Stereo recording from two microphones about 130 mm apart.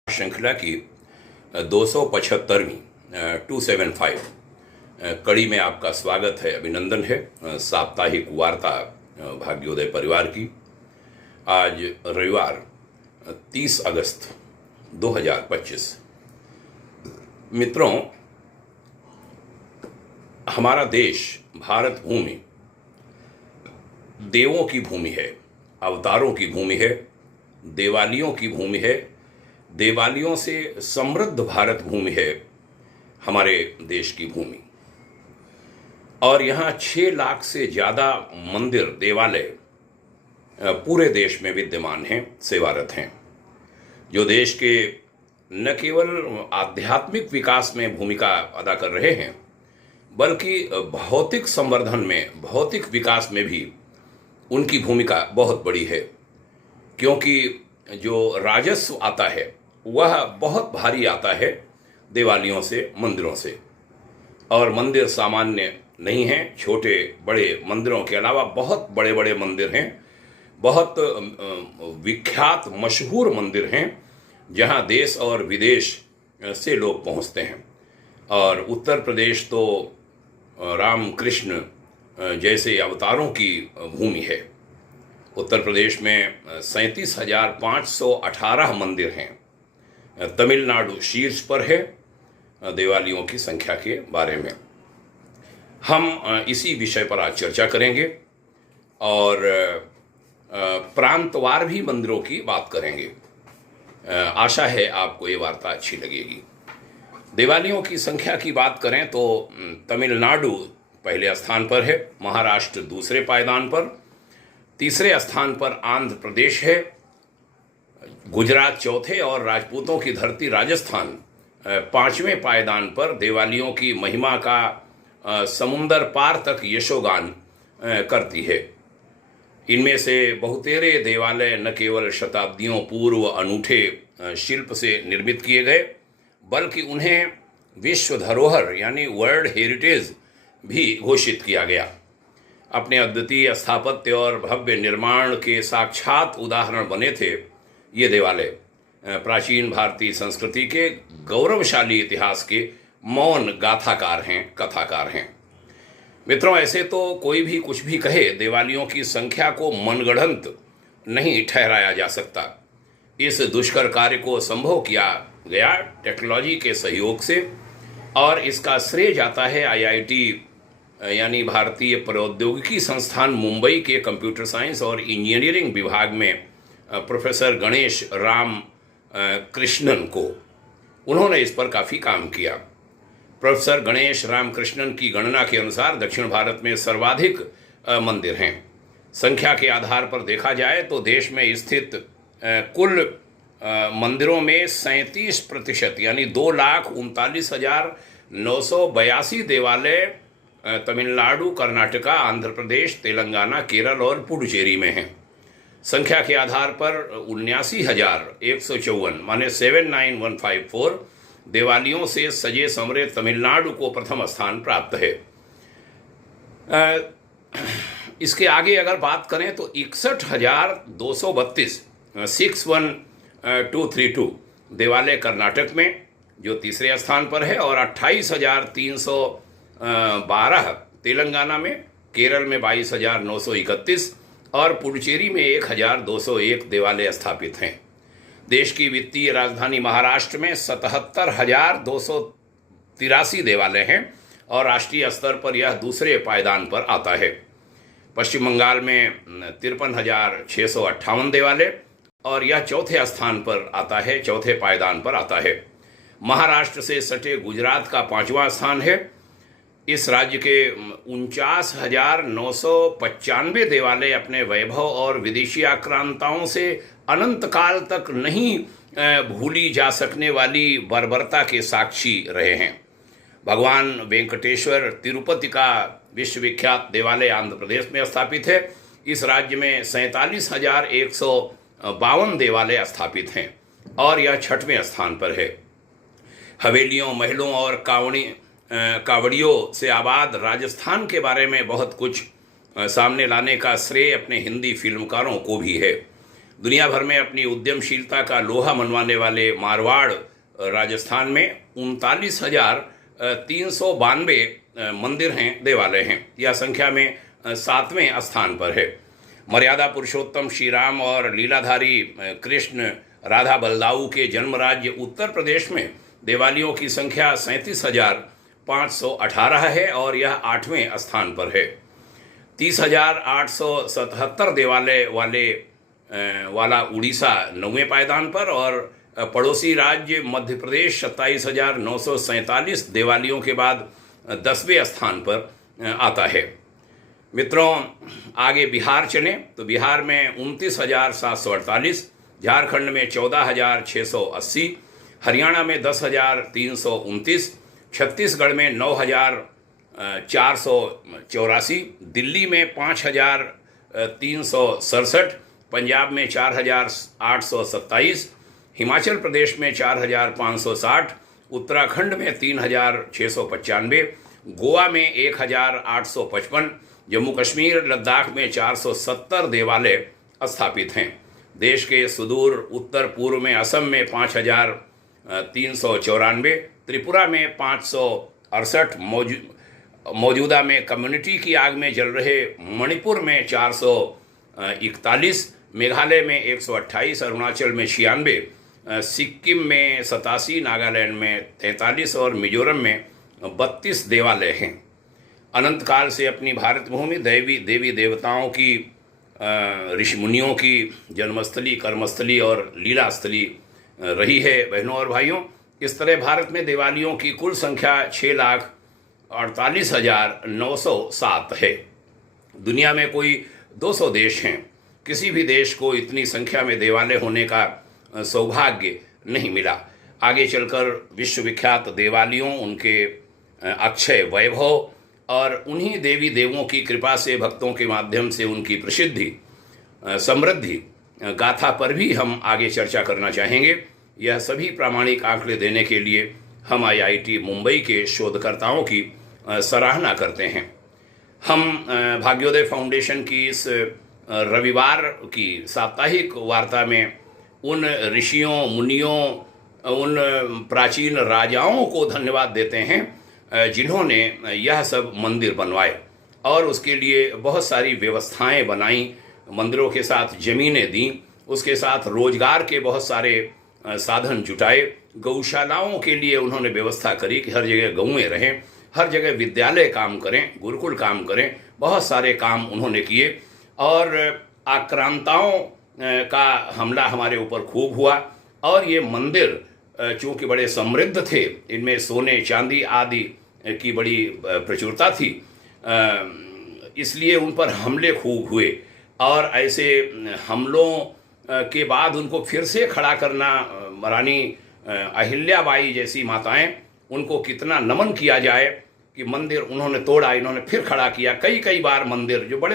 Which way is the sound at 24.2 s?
10° right (ahead or behind).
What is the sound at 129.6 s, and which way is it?
Speech, 15° right (ahead or behind).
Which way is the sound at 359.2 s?
15° right (ahead or behind).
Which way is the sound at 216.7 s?
15° right (ahead or behind).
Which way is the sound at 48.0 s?
10° right (ahead or behind).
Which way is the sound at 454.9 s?
15° right (ahead or behind).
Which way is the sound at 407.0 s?
15° right (ahead or behind).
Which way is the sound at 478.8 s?
10° right (ahead or behind).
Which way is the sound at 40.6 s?
10° right (ahead or behind).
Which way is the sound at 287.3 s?
15° right (ahead or behind).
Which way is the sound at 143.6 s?
15° right (ahead or behind).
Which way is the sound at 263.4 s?
10° right (ahead or behind).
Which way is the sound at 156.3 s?
15° right (ahead or behind).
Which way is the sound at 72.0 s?
15° right (ahead or behind).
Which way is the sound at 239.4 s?
10° right (ahead or behind).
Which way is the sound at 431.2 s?
10° right (ahead or behind).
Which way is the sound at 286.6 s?
15° right (ahead or behind).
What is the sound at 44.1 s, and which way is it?
Speech, 15° right (ahead or behind).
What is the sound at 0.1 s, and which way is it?
Speech, 20° right (ahead or behind).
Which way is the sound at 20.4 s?
15° right (ahead or behind).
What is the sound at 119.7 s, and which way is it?
Speech, 15° right (ahead or behind).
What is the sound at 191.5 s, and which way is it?
Speech, 15° right (ahead or behind).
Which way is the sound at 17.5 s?
15° right (ahead or behind).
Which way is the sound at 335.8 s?
15° right (ahead or behind).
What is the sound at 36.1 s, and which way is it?
Speech, 15° right (ahead or behind).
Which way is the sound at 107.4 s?
10° right (ahead or behind).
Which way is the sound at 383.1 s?
15° right (ahead or behind).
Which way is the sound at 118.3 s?
15° right (ahead or behind).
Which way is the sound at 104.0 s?
5° right (ahead or behind).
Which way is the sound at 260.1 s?
10° right (ahead or behind).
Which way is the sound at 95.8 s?
15° right (ahead or behind).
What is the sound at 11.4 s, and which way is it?
Speech, 10° right (ahead or behind).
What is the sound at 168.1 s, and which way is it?
Speech, 15° right (ahead or behind).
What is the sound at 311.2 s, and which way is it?
Speech, 15° right (ahead or behind).